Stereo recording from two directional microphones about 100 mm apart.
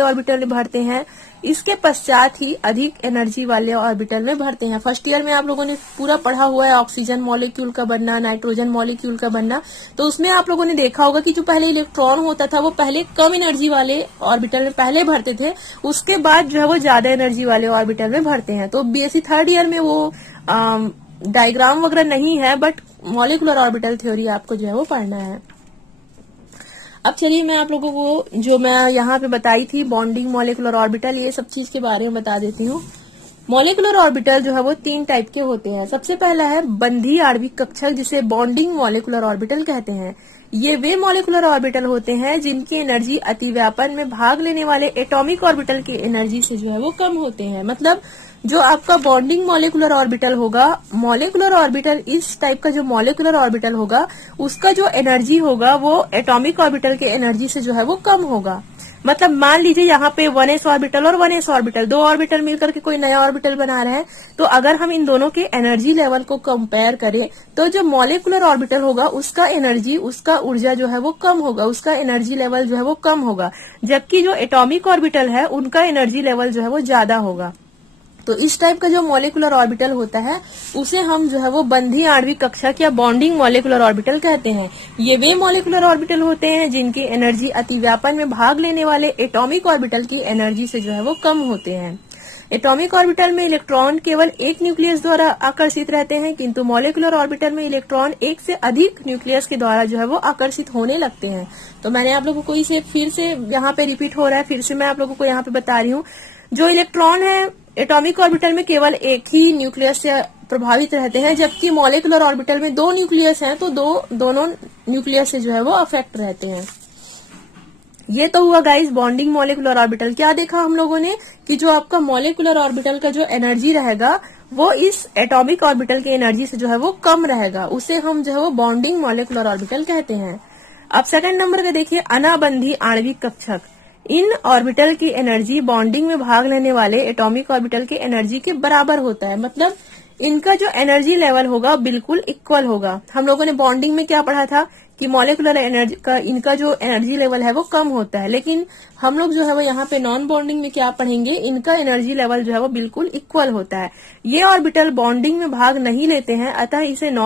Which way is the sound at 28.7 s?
40° right (ahead or behind).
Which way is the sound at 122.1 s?
50° right (ahead or behind).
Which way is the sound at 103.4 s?
35° right (ahead or behind).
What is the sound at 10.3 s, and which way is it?
A woman's voice, 30° right (ahead or behind).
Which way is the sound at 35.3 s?
50° right (ahead or behind).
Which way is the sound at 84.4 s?
65° right (ahead or behind).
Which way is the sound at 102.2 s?
50° right (ahead or behind).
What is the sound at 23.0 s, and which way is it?
A woman's voice, 45° right (ahead or behind).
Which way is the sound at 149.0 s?
35° right (ahead or behind).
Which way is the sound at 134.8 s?
25° right (ahead or behind).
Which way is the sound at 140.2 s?
30° right (ahead or behind).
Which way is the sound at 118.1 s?
25° right (ahead or behind).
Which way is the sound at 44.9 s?
25° right (ahead or behind).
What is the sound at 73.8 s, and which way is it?
Speech, 20° right (ahead or behind).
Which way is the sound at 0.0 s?
30° right (ahead or behind).